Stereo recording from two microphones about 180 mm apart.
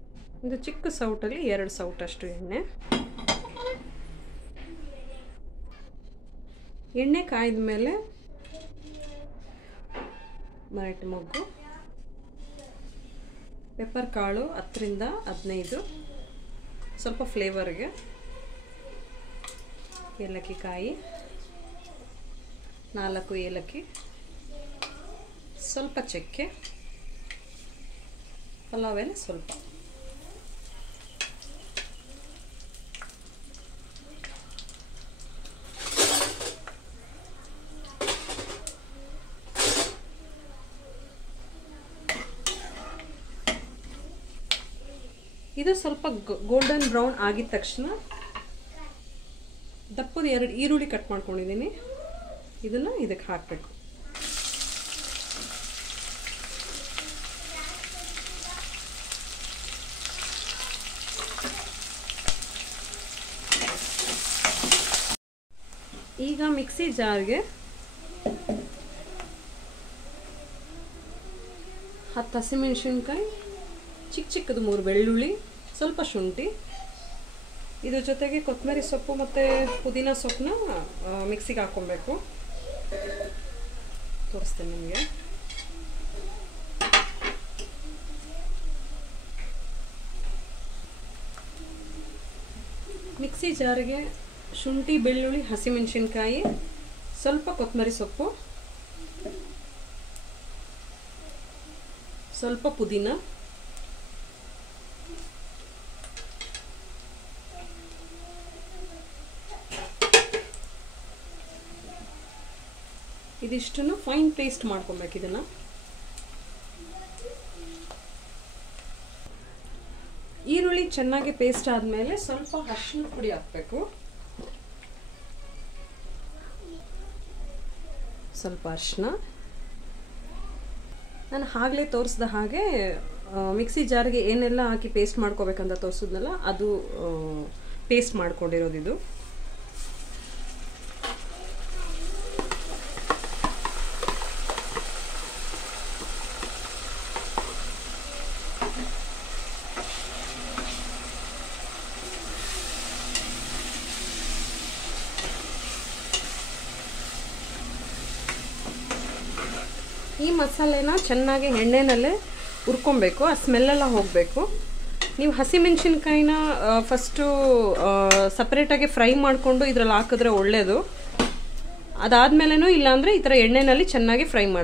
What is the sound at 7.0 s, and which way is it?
A woman's voice, 55° right (ahead or behind).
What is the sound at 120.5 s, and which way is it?
A woman's voice, 30° right (ahead or behind).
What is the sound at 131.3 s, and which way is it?
Speech, 20° right (ahead or behind).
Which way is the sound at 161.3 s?
5° right (ahead or behind).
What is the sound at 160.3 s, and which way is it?
Stir, 20° left (ahead or behind).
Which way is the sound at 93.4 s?
40° right (ahead or behind).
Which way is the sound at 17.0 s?
55° right (ahead or behind).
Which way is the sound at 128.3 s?
20° left (ahead or behind).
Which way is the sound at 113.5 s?
40° right (ahead or behind).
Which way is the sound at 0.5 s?
Centre (ahead or behind).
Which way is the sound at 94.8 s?
35° right (ahead or behind).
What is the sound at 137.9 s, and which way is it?
Speech, 55° right (ahead or behind).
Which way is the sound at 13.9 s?
50° right (ahead or behind).